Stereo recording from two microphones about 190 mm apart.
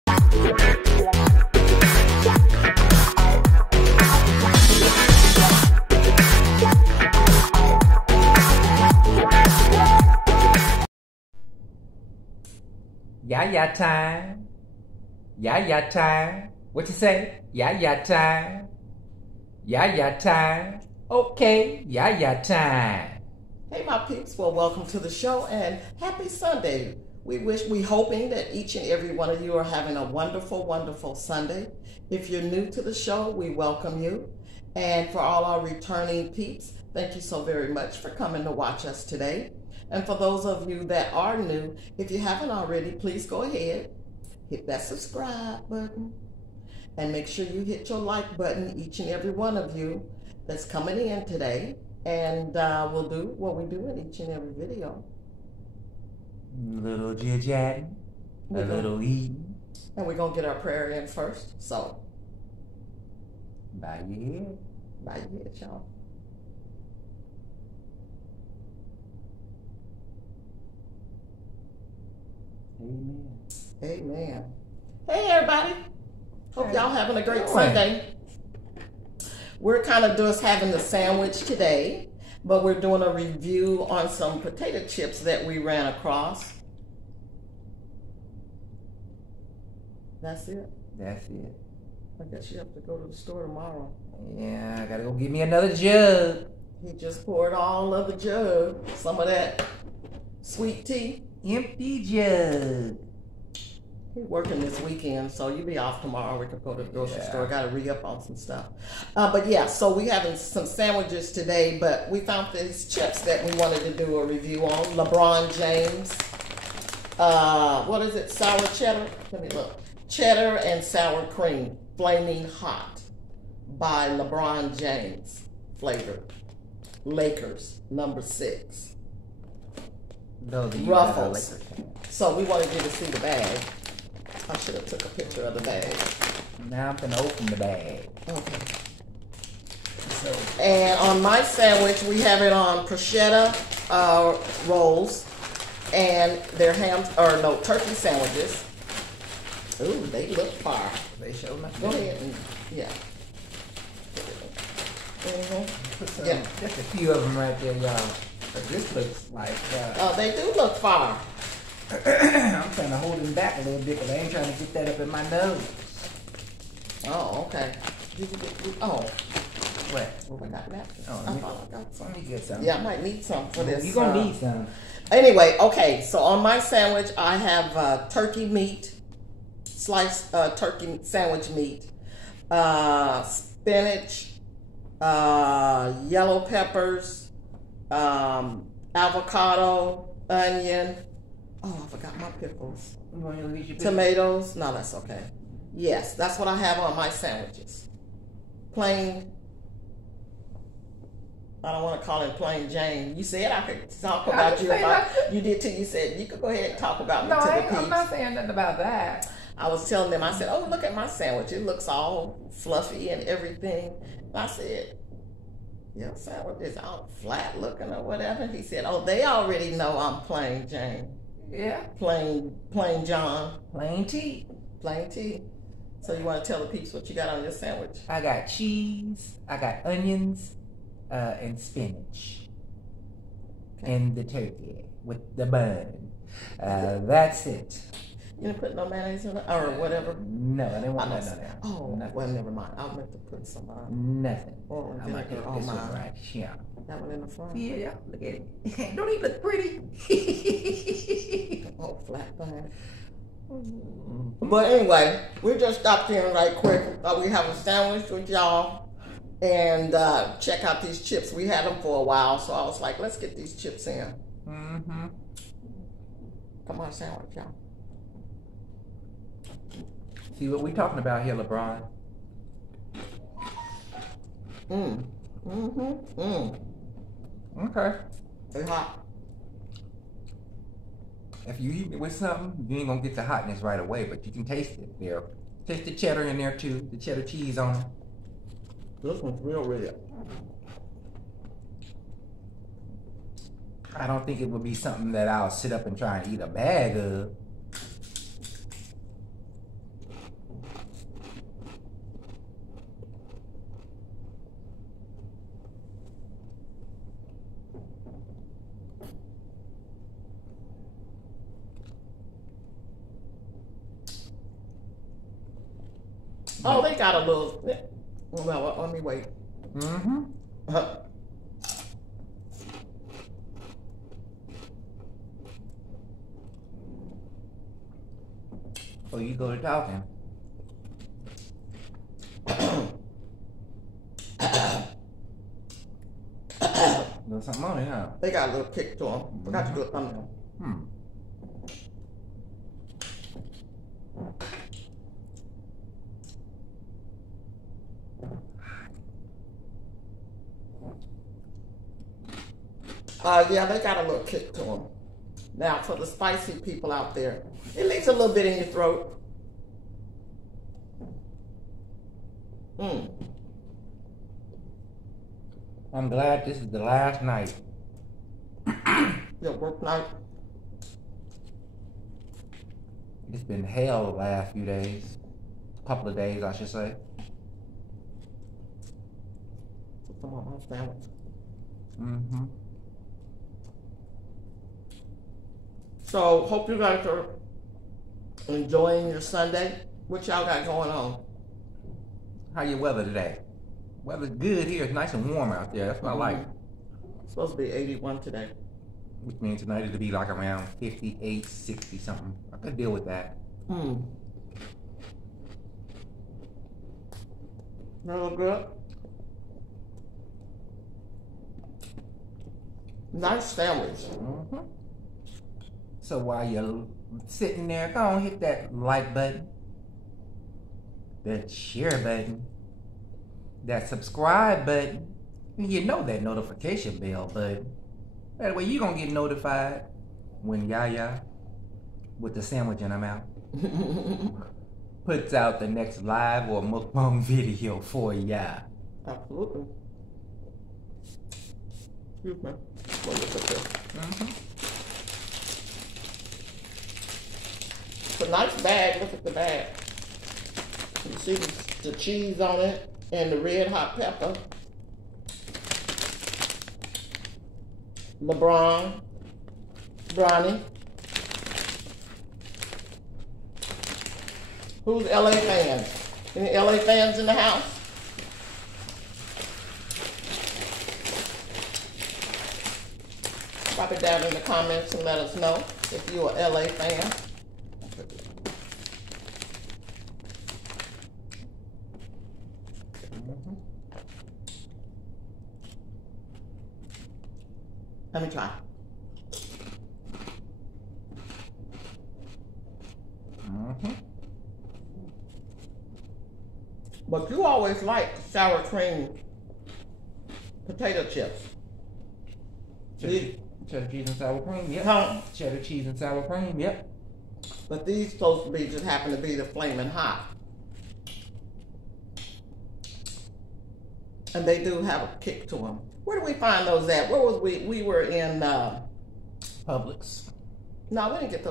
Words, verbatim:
Yeah, yeah, time. Yeah, yeah, time. What you say? Yeah, yeah, time. Yeah, yeah, time. Okay, yeah, yeah, time. Hey, my peeps. Well, welcome to the show and happy Sunday. We wish, we hoping that each and every one of you are having a wonderful, wonderful Sunday. If you're new to the show, we welcome you. And for all our returning peeps, thank you so very much for coming to watch us today. And for those of you that are new, if you haven't already, please go ahead, hit that subscribe button, and make sure you hit your like button, each and every one of you that's coming in today. And uh, we'll do what we do in each and every video. A little chit-chatting, a little eating. And we're going to get our prayer in first. So, bow your head. Bow your head, y'all. Amen. Amen. Hey, everybody. Hope y'all having a great Sunday. We're kind of just having the sandwich today, but we're doing a review on some potato chips that we ran across. That's it? That's it. I guess you have to go to the store tomorrow. Yeah, I gotta go get me another jug. He just poured all of the jug. Some of that sweet tea. Empty jug. He's working this weekend, so you'll be off tomorrow. We could go to the grocery yeah. store. Got to re-up on some stuff. Uh, but yeah, so we having some sandwiches today, but we found these chips that we wanted to do a review on. LeBron James. Uh, what is it? Sour cheddar? Let me look. Cheddar and sour cream. Flaming hot. By LeBron James. Flavor. Lakers. Number six. No, the Ruffles. So we wanted you to see the bag. I should have took a picture of the bag. Now I'm gonna open the bag. Okay. So, and on my sandwich, we have it on prosciutto uh, rolls, and they're ham or no turkey sandwiches. Ooh, they look fire. They show my. Go ahead and yeah. Mm-hmm. Some, yeah. Just a few of them right there, y'all. But this looks like... Uh, oh, they do look fire. I'm trying to hold them back a little bit because I ain't trying to get that up in my nose. Oh, okay. Did you get, you, oh. What? Well, we got napkins. Oh, I thought I got some. Let me get some. Yeah, I might need some for this. You're going to uh, need some. Anyway, okay. So on my sandwich, I have uh, turkey meat, sliced uh, turkey sandwich meat, uh, spinach, uh, yellow peppers, Um, avocado, onion. Oh, I forgot my pickles. You want to leave your pickles? Tomatoes. No, that's okay. Yes, that's what I have on my sandwiches. Plain. I don't want to call him Plain Jane. You said I could talk about you. If I, you did too. You said you could go ahead and talk about me no, to the peeps. I'm not saying nothing about that. I was telling them. I said, "Oh, look at my sandwich. It looks all fluffy and everything." And I said, your sandwich is all flat looking or whatever. He said, oh, they already know I'm Plain Jane. Yeah. Plain, plain John. Plain T. Plain T. So you want to tell the peeps what you got on your sandwich? I got cheese, I got onions, uh, and spinach. Okay. And the turkey with the bun. Uh, that's it. You didn't put no mayonnaise in it or whatever? No, I didn't want that on there. Oh, nothing. Well, never mind. I meant to put some on. Nothing. Oh, I'm going to put this one right here. That one in the front? Yeah, yeah. Look at it. Don't even look pretty. Oh, flat bun. But anyway, we just stopped in right quick. Uh, we have a sandwich with y'all. And uh, check out these chips. We had them for a while, so I was like, let's get these chips in. Mm-hmm. Come on, sandwich, y'all. See what we talking about here, LeBron? Mm. Mm-hmm. Mm. Okay. It's hot. If you eat it with something, you ain't gonna get the hotness right away, but you can taste it there. Taste the cheddar in there too, the cheddar cheese on it. This one's real red. I don't think it would be something that I'll sit up and try and eat a bag of. Oh, they got a little. Well, let me wait. Mm-hmm. Uh, oh, you go to talking. There's something on it, huh? They got a little kick to them. Mm-hmm. Forgot to do a thumbnail. Hmm. Uh, yeah, they got a little kick to them. Now, for the spicy people out there, it leaves a little bit in your throat. Mm. I'm glad this is the last night. Your work night? It's been hell the last few days. A couple of days, I should say. Come on, my sandwich. Mm-hmm. So, hope you guys are enjoying your Sunday. What y'all got going on? How your weather today? Weather's good here. It's nice and warm out there. That's what mm-hmm. I like. It's supposed to be eighty-one today. Which means tonight it'll be like around fifty-eight, sixty something. I could deal with that. Hmm. That look good? Nice sandwich. Mm-hmm. So while you're sitting there, go on, hit that like button, that share button, that subscribe button, and you know that notification bell button. That way you're going to get notified when Yaya, with the sandwich in her mouth, puts out the next live or mukbang video for ya. Absolutely. Excuse me. Mm-hmm. It's a nice bag. Look at the bag. You see the, the cheese on it and the red hot pepper. LeBron, Bronny. Who's L A fans? Any L A fans in the house? Drop it down in the comments and let us know if you're an L A fan. Let me try. Mm-hmm. But you always like sour cream potato chips. Cheddar, cheddar cheese and sour cream, yep. Huh? Cheddar cheese and sour cream, yep. But these supposed to be, just happen to be the flaming hot. And they do have a kick to them. Where do we find those at? Where was we? We were in uh, Publix. No, we didn't get those.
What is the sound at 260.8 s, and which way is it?
Speech, 15° right (ahead or behind).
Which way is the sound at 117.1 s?
20° right (ahead or behind).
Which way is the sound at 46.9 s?
20° right (ahead or behind).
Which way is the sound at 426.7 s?
5° left (ahead or behind).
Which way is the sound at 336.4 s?
15° right (ahead or behind).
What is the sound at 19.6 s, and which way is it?
A woman's voice, 10° left (ahead or behind).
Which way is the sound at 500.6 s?
10° right (ahead or behind).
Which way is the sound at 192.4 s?
10° right (ahead or behind).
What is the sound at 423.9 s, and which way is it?
Speech, 5° left (ahead or behind).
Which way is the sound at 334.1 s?
20° right (ahead or behind).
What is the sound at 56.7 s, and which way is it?
Speech, 10° left (ahead or behind).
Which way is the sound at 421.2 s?
5° left (ahead or behind).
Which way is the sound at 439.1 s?
20° right (ahead or behind).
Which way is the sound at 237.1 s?
10° left (ahead or behind).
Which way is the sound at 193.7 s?
15° right (ahead or behind).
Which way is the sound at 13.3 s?
10° left (ahead or behind).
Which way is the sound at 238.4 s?
15° right (ahead or behind).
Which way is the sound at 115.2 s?
20° right (ahead or behind).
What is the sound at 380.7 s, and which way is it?
A woman's voice, 20° right (ahead or behind).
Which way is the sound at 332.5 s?
15° right (ahead or behind).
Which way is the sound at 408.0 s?
20° right (ahead or behind).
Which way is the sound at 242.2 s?
15° right (ahead or behind).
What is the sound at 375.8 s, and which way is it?
A man's voice, 5° left (ahead or behind).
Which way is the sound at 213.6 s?
15° right (ahead or behind).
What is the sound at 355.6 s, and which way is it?
Speech, 20° right (ahead or behind).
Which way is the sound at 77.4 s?
10° left (ahead or behind).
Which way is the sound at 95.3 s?
5° left (ahead or behind).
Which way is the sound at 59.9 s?
20° right (ahead or behind).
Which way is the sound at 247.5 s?
5° left (ahead or behind).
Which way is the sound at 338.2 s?
15° right (ahead or behind).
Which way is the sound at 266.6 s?
20° right (ahead or behind).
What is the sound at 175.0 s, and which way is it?
A woman's voice, 15° right (ahead or behind).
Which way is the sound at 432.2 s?
5° left (ahead or behind).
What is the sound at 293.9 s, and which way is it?
Speech, 5° left (ahead or behind).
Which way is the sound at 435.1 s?
5° left (ahead or behind).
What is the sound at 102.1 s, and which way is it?
Speech, 20° left (ahead or behind).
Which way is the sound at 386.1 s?
15° right (ahead or behind).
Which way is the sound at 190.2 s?
10° right (ahead or behind).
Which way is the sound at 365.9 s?
5° left (ahead or behind).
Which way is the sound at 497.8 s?
10° right (ahead or behind).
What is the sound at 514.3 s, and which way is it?
Speech, 20° right (ahead or behind).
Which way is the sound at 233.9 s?
10° left (ahead or behind).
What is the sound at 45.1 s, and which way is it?
Speech, 15° right (ahead or behind).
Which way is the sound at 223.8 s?
10° left (ahead or behind).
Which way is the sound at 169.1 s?
30° left (ahead or behind).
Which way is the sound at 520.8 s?
15° right (ahead or behind).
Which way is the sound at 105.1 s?
15° right (ahead or behind).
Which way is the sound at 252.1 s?
20° right (ahead or behind).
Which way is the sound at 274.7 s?
20° right (ahead or behind).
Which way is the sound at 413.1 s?
20° right (ahead or behind).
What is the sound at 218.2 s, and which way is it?
A woman's voice, 15° right (ahead or behind).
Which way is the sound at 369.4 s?
15° right (ahead or behind).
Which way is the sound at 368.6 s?
5° left (ahead or behind).